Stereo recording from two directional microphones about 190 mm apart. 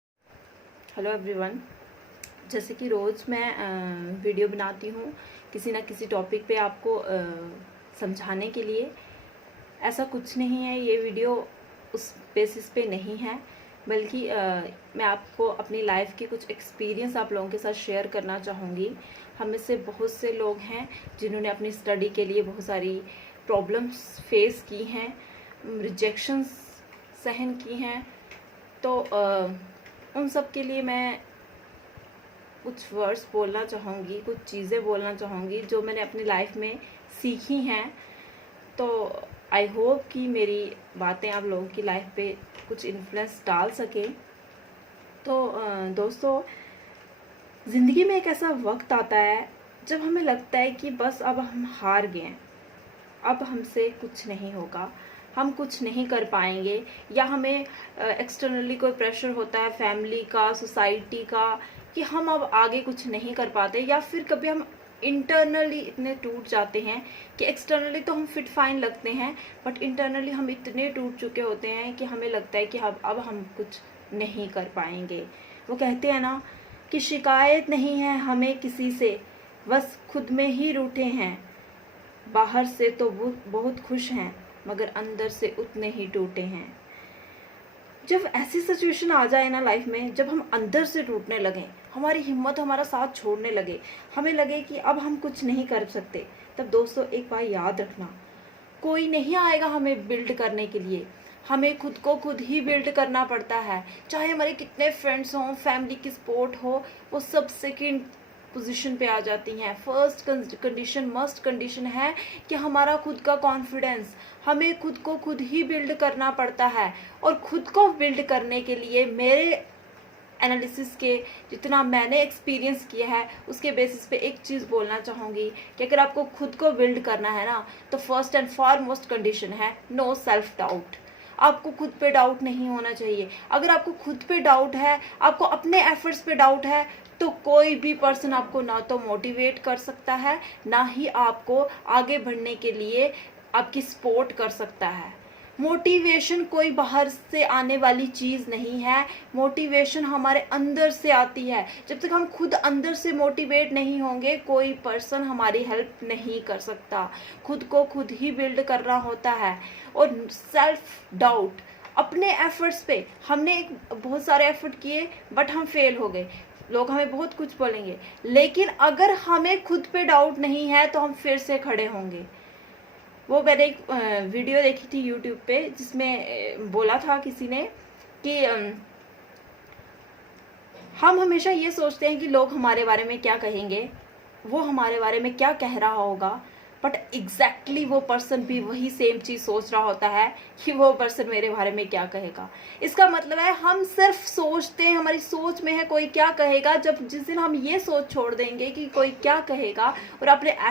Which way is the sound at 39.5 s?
20° right (ahead or behind).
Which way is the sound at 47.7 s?
20° right (ahead or behind).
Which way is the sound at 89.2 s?
25° right (ahead or behind).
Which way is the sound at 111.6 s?
20° right (ahead or behind).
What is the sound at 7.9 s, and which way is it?
Speech, 20° right (ahead or behind).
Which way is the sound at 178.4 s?
20° right (ahead or behind).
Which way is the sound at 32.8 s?
15° right (ahead or behind).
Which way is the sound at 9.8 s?
20° right (ahead or behind).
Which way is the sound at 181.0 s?
20° right (ahead or behind).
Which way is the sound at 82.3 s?
25° right (ahead or behind).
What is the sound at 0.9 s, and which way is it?
Speech, 20° right (ahead or behind).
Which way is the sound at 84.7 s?
20° right (ahead or behind).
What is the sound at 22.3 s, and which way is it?
A woman's voice, 20° right (ahead or behind).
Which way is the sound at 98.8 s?
25° right (ahead or behind).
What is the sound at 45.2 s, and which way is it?
Speech, 15° right (ahead or behind).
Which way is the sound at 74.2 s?
20° right (ahead or behind).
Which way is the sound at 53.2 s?
20° right (ahead or behind).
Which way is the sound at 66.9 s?
20° right (ahead or behind).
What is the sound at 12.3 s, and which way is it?
Speech, 20° right (ahead or behind).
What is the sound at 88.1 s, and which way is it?
A woman's voice, 25° right (ahead or behind).